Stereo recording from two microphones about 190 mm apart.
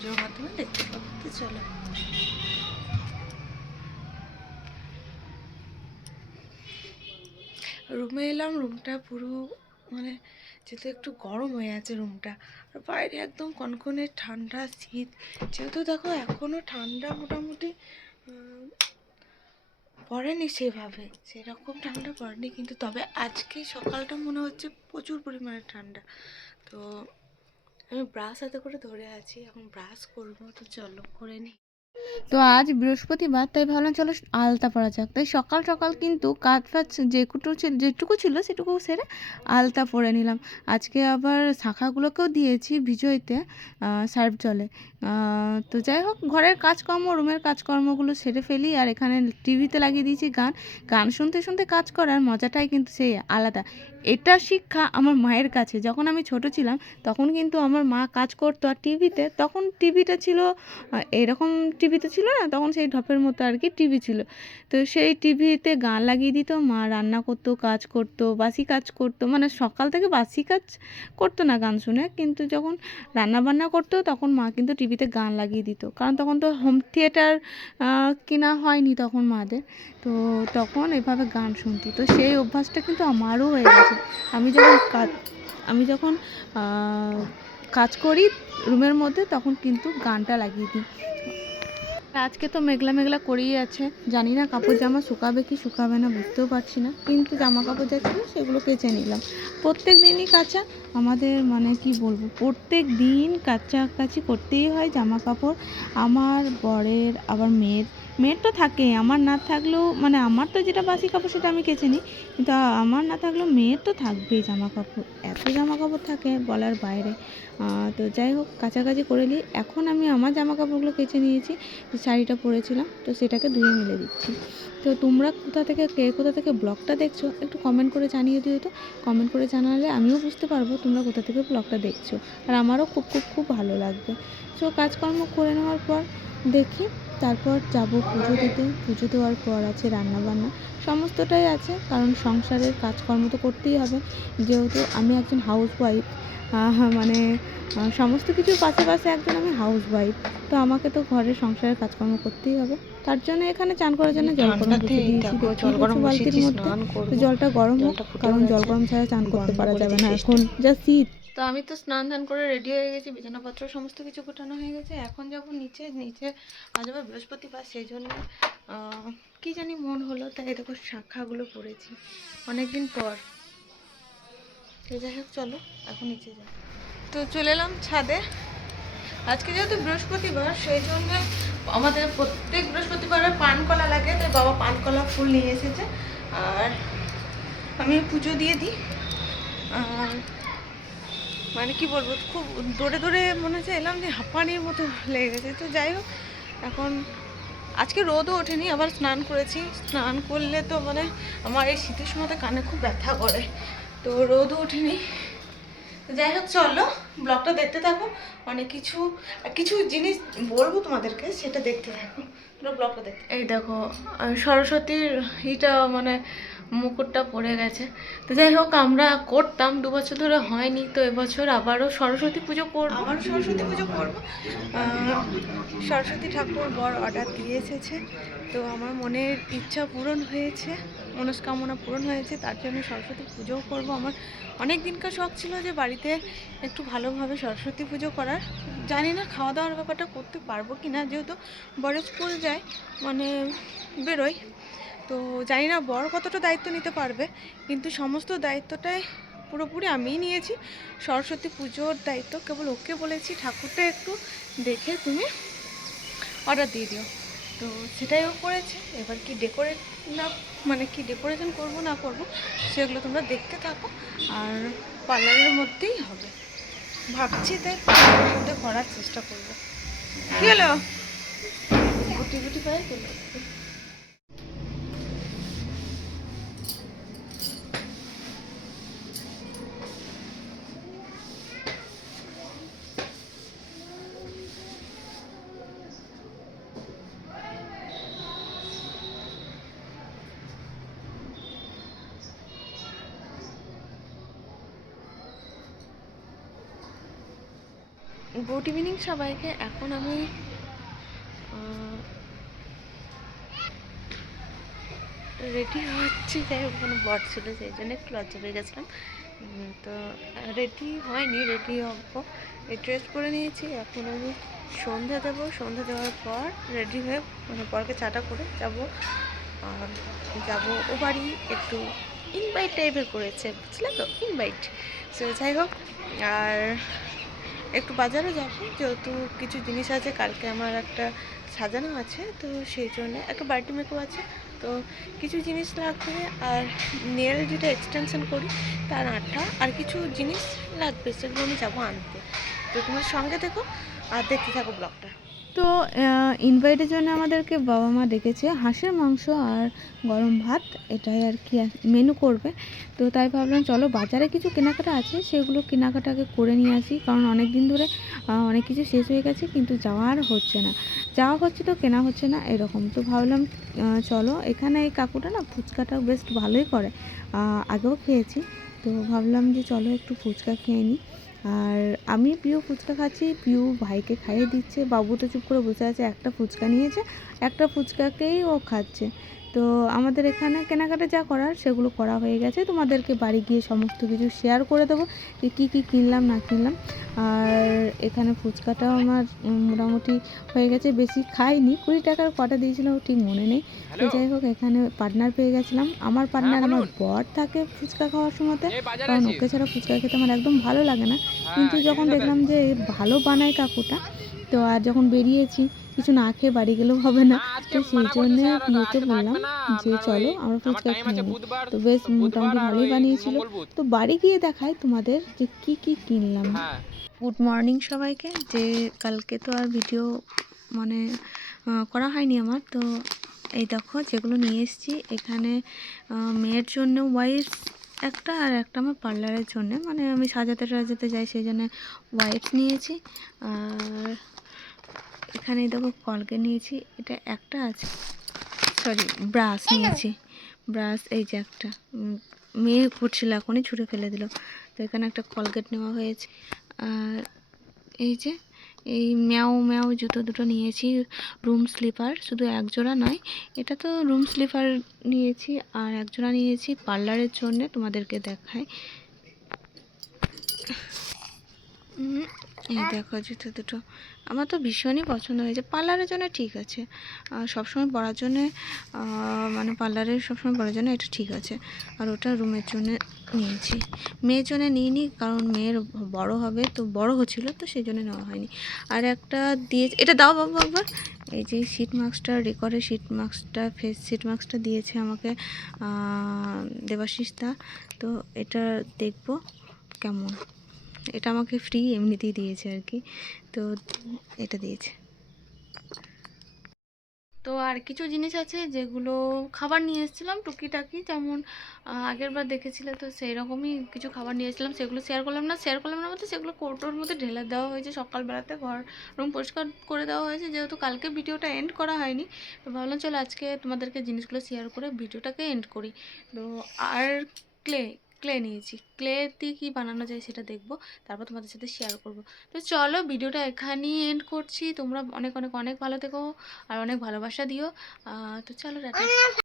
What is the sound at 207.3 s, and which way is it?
A woman's voice, centre (ahead or behind).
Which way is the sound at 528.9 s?
30° left (ahead or behind).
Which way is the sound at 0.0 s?
Centre (ahead or behind).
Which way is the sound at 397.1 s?
15° left (ahead or behind).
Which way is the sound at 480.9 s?
10° right (ahead or behind).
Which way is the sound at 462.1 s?
5° right (ahead or behind).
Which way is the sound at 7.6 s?
Centre (ahead or behind).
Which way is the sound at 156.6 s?
15° left (ahead or behind).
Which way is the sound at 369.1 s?
15° left (ahead or behind).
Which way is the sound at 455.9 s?
Centre (ahead or behind).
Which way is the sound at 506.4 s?
5° right (ahead or behind).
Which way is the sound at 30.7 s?
Centre (ahead or behind).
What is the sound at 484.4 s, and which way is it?
Speech, 15° right (ahead or behind).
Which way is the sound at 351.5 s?
5° left (ahead or behind).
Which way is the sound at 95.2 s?
20° left (ahead or behind).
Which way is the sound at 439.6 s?
20° right (ahead or behind).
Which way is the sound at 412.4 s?
5° right (ahead or behind).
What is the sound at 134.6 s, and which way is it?
Speech, 10° left (ahead or behind).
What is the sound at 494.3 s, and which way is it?
Speech, 15° right (ahead or behind).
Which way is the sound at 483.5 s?
5° right (ahead or behind).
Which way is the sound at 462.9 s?
5° right (ahead or behind).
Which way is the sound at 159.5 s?
15° left (ahead or behind).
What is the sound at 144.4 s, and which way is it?
Speech, 15° left (ahead or behind).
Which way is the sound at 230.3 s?
Centre (ahead or behind).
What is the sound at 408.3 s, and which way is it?
Speech, 20° left (ahead or behind).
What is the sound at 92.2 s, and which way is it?
Speech, 10° left (ahead or behind).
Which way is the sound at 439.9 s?
5° right (ahead or behind).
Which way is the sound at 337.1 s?
Centre (ahead or behind).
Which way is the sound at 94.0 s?
20° left (ahead or behind).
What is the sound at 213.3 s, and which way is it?
A woman's voice, 10° right (ahead or behind).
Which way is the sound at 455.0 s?
15° left (ahead or behind).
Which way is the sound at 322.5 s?
Centre (ahead or behind).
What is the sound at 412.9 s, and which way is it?
Speech, 20° left (ahead or behind).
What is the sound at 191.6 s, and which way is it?
Speech, centre (ahead or behind).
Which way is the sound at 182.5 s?
5° left (ahead or behind).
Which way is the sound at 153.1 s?
10° left (ahead or behind).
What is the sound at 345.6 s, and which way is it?
A woman's voice, 10° left (ahead or behind).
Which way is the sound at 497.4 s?
5° right (ahead or behind).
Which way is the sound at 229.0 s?
Centre (ahead or behind).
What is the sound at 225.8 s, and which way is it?
A woman's voice, centre (ahead or behind).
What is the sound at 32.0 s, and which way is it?
A child's voice, 25° left (ahead or behind).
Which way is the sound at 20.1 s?
5° right (ahead or behind).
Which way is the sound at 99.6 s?
Centre (ahead or behind).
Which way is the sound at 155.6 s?
10° left (ahead or behind).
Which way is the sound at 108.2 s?
10° left (ahead or behind).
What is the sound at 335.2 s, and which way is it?
Speech, 5° right (ahead or behind).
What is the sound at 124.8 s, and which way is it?
Speech, 10° left (ahead or behind).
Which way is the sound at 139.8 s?
15° left (ahead or behind).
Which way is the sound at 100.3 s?
25° left (ahead or behind).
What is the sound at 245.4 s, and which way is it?
A woman's voice, centre (ahead or behind).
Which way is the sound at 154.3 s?
5° right (ahead or behind).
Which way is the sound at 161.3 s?
5° right (ahead or behind).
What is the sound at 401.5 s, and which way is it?
Speech, centre (ahead or behind).